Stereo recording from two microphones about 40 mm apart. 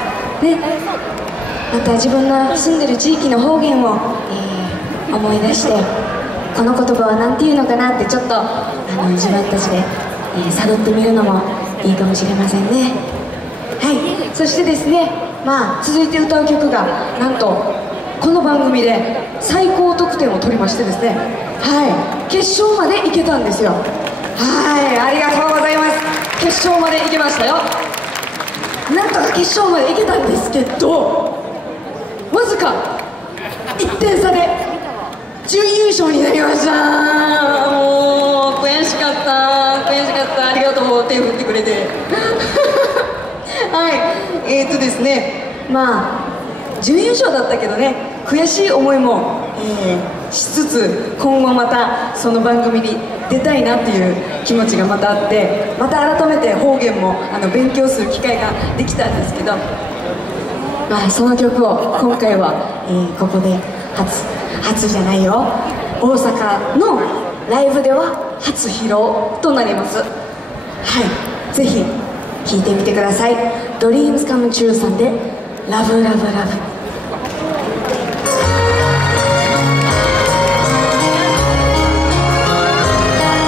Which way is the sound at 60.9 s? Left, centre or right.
Left.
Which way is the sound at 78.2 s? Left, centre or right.
Left.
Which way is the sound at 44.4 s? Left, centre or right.
Left.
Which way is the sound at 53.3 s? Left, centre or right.
Left.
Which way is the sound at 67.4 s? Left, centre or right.
Left.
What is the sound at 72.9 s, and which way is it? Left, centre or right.
A woman's voice, left.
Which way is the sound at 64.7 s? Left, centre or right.
Left.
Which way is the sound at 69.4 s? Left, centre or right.
Left.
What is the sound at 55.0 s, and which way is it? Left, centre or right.
A man's voice, left.